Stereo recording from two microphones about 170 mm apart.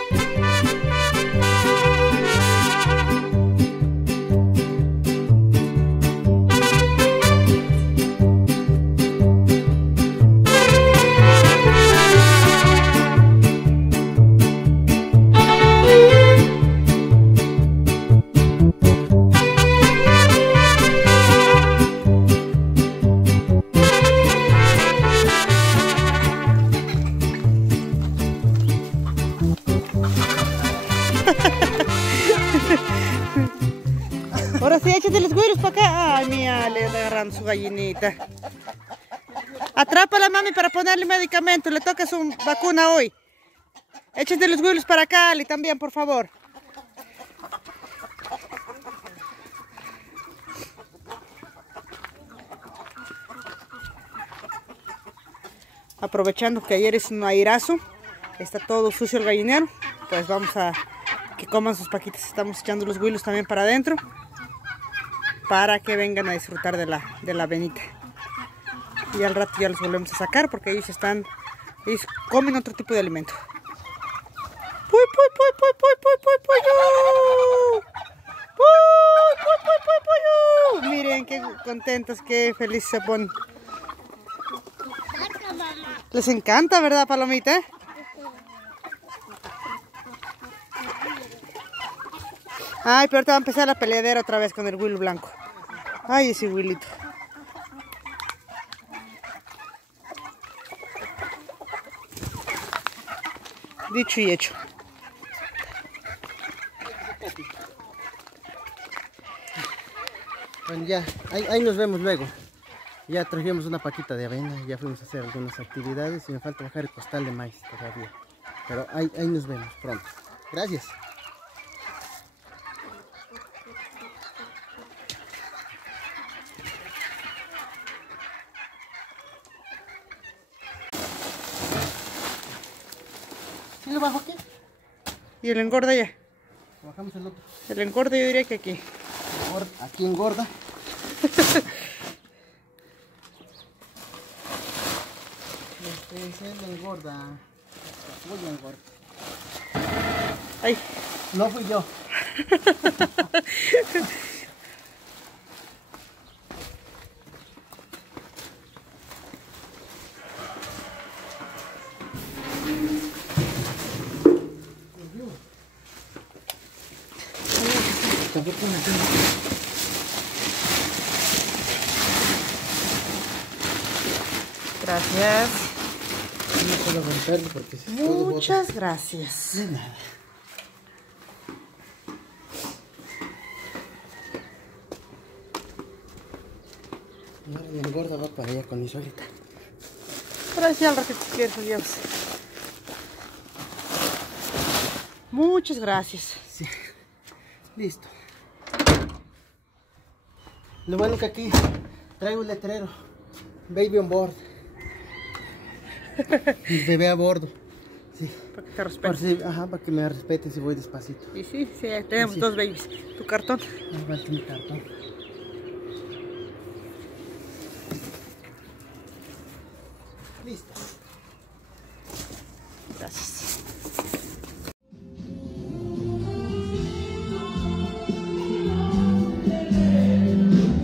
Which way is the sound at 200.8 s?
5° right (ahead or behind).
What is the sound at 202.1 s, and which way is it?
A man's voice, 5° left (ahead or behind).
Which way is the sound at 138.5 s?
5° left (ahead or behind).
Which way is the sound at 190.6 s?
5° left (ahead or behind).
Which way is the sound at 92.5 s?
10° left (ahead or behind).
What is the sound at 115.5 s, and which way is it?
Speech, 15° left (ahead or behind).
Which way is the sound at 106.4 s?
70° left (ahead or behind).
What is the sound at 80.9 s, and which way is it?
Speech, 10° left (ahead or behind).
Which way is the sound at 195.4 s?
5° left (ahead or behind).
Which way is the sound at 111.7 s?
10° left (ahead or behind).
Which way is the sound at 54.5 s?
45° left (ahead or behind).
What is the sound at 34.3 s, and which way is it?
Music, 20° right (ahead or behind).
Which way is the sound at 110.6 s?
5° left (ahead or behind).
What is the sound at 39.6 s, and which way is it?
Speech, 5° left (ahead or behind).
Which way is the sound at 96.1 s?
20° left (ahead or behind).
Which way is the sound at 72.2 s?
5° left (ahead or behind).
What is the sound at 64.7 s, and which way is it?
Fowl, 10° right (ahead or behind).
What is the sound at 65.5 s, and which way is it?
Speech, 10° left (ahead or behind).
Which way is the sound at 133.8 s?
10° left (ahead or behind).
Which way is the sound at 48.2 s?
15° left (ahead or behind).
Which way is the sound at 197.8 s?
85° left.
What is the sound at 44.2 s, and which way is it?
Speech, 5° left (ahead or behind).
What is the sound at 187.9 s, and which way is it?
Speech, 60° left (ahead or behind).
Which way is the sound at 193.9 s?
10° left (ahead or behind).